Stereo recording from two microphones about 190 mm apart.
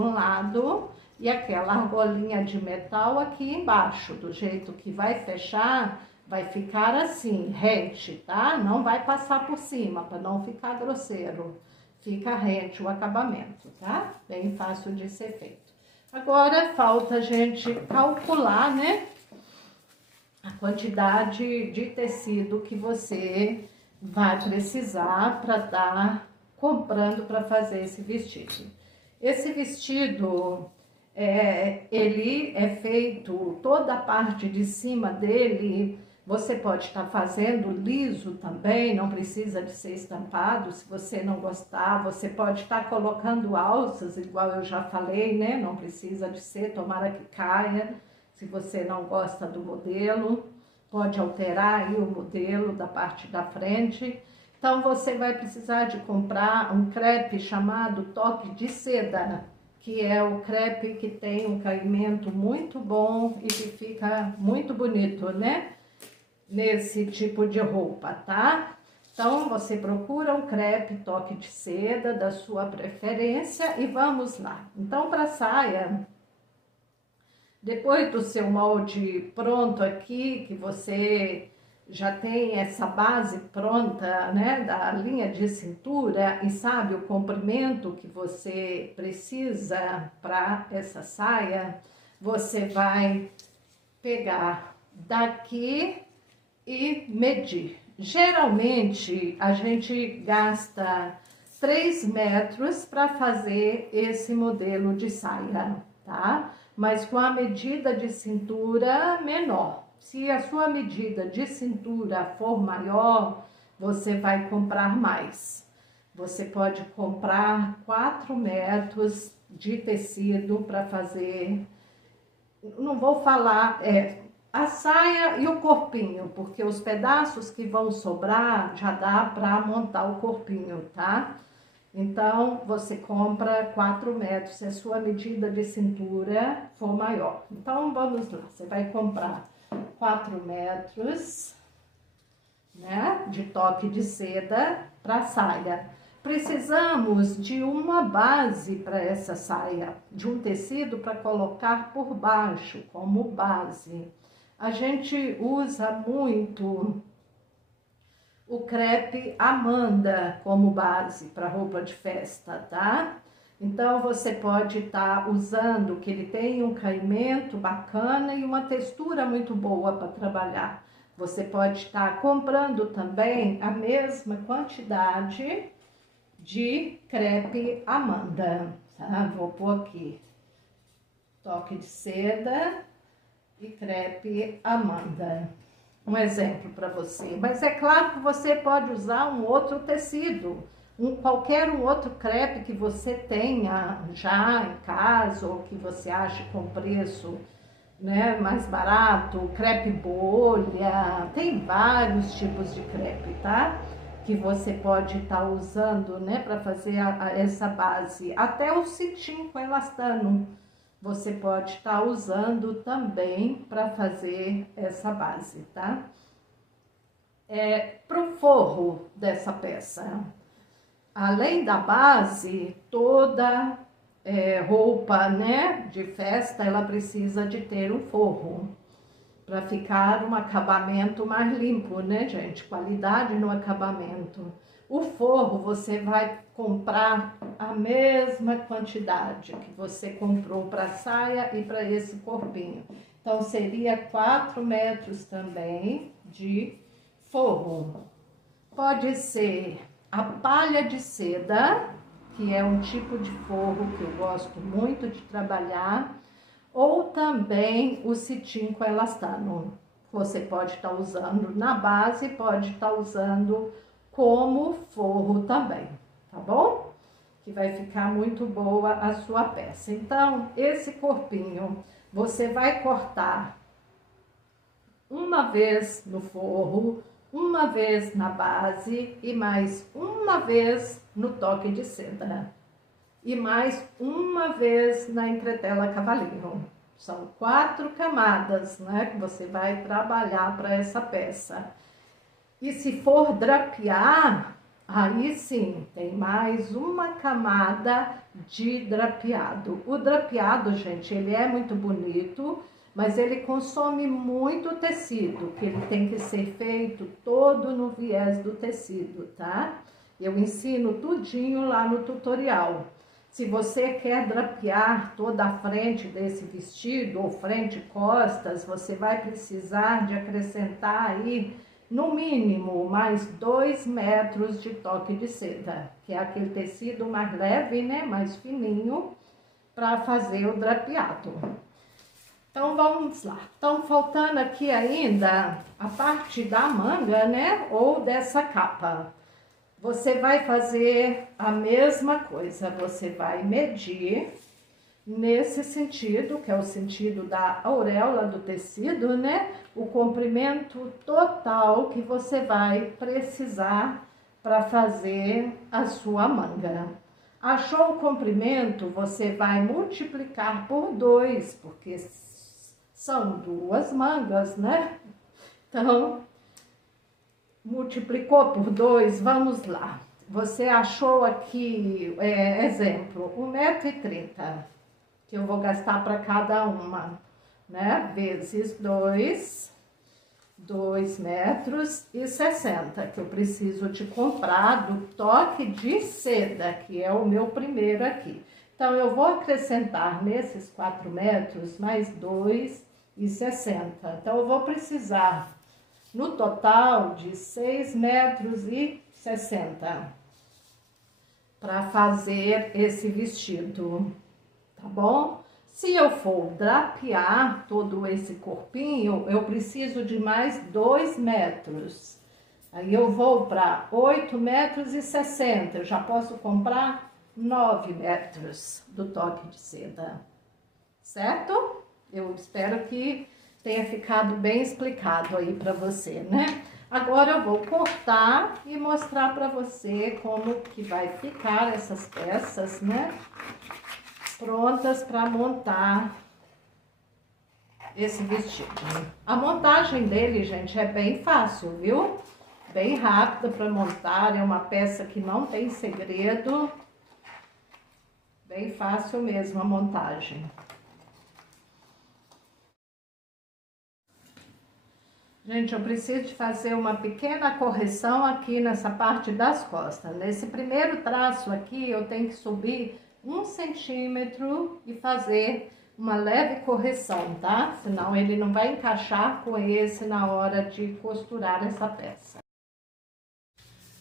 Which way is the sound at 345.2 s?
20° right (ahead or behind).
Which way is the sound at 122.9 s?
25° right (ahead or behind).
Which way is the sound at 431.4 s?
25° right (ahead or behind).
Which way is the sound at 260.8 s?
20° right (ahead or behind).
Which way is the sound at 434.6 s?
30° right (ahead or behind).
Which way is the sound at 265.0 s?
20° right (ahead or behind).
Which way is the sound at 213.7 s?
20° right (ahead or behind).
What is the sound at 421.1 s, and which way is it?
A woman's voice, 20° right (ahead or behind).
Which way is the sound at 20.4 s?
25° right (ahead or behind).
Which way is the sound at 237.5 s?
30° right (ahead or behind).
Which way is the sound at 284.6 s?
25° right (ahead or behind).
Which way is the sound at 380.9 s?
25° right (ahead or behind).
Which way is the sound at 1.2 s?
25° right (ahead or behind).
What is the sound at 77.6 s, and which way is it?
A woman's voice, 25° right (ahead or behind).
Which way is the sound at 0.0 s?
25° right (ahead or behind).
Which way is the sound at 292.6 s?
20° right (ahead or behind).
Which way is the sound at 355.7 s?
25° right (ahead or behind).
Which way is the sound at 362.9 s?
25° right (ahead or behind).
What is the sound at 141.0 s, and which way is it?
Speech, 35° right (ahead or behind).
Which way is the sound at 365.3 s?
25° right (ahead or behind).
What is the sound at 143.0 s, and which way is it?
A woman's voice, 25° right (ahead or behind).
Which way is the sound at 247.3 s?
35° right (ahead or behind).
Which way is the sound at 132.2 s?
25° right (ahead or behind).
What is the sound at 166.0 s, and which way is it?
Speech, 25° right (ahead or behind).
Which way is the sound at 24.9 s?
25° right (ahead or behind).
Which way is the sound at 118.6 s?
25° right (ahead or behind).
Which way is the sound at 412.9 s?
35° right (ahead or behind).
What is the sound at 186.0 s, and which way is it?
Speech, 25° right (ahead or behind).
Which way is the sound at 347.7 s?
25° right (ahead or behind).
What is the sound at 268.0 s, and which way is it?
Speech, 25° right (ahead or behind).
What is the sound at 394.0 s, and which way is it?
Speech, 30° right (ahead or behind).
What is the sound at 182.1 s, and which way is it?
A woman's voice, 35° right (ahead or behind).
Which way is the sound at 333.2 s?
30° right (ahead or behind).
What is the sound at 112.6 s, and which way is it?
A woman's voice, 25° right (ahead or behind).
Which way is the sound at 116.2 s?
25° right (ahead or behind).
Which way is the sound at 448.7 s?
30° right (ahead or behind).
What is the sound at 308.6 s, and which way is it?
A woman's voice, 20° right (ahead or behind).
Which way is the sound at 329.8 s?
20° right (ahead or behind).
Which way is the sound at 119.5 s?
25° right (ahead or behind).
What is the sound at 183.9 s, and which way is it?
A woman's voice, 35° right (ahead or behind).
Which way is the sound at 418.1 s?
25° right (ahead or behind).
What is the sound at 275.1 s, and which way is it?
Speech, 25° right (ahead or behind).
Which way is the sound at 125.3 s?
25° right (ahead or behind).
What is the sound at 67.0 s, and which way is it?
A woman's voice, 25° right (ahead or behind).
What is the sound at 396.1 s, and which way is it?
A woman's voice, 30° right (ahead or behind).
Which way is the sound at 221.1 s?
20° right (ahead or behind).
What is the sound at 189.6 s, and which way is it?
Speech, 25° right (ahead or behind).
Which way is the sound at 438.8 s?
25° right (ahead or behind).